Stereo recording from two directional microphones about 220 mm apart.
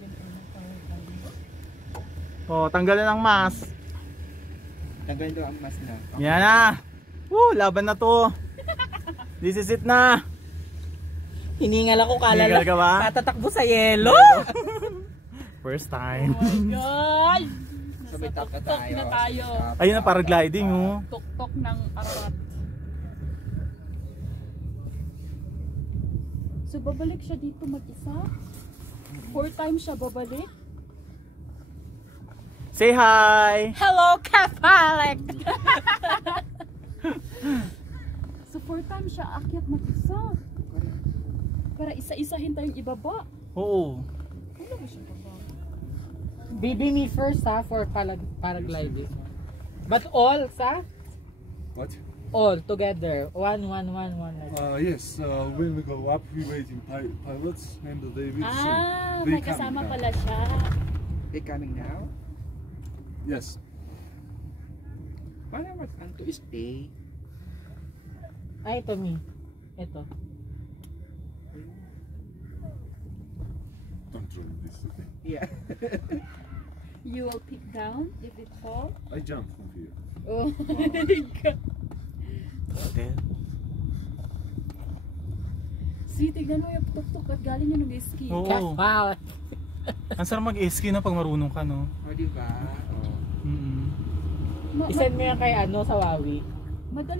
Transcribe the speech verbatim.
Oh, tanggalin ang mask. Tanggalin daw ang mask na. Okay. Yan na. Woo, laban na to. This is it na. Hiningal ako, kala lang tatatakbo sa yelo. First time. Oh my God. Sabay tak na tayo. na tayo. Ayun na, paragliding oh. Tuk-tuk ng Ararat. So babalik siya dito mag-isa? Four times siya babalik? Say hi! Hello, Catholic! So four times siya akyat mag-isa. Para isa-isahin tayong ibaba. Oo. Ano ba siya baba? Baby me first ha for paragliding. But all sa? What? All together. One, one, one, one. Uh, yes, uh, when we go up, we wait in pi pilots and they will ah, so may kasama pala siya. They coming now? Yes. Why not want to stay? Ay, ito me. Ito. Don't try this, okay? Yeah. You will pick down if it falls? I jump from here. Oh my God. Hotel. See, tignan mo yung tuk-tuk at galing yung nag-ski. Oo. Wow. Ang sarap mag-ski na pag marunong ka, no? O, oh, diba? Oh. Mm -hmm. I-send mo yan kay ano, sa Wawi. Madali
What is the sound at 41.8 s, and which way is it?
A woman's voice, 35° left (ahead or behind).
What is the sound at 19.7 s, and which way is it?
Speech, 10° right (ahead or behind).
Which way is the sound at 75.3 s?
40° left (ahead or behind).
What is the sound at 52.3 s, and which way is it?
Speech, 25° left (ahead or behind).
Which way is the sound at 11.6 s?
20° left (ahead or behind).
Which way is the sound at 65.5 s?
35° left (ahead or behind).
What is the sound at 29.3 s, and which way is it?
Speech, 25° left (ahead or behind).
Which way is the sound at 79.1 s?
50° left (ahead or behind).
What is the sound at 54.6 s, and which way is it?
Speech, 45° left (ahead or behind).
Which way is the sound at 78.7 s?
30° left (ahead or behind).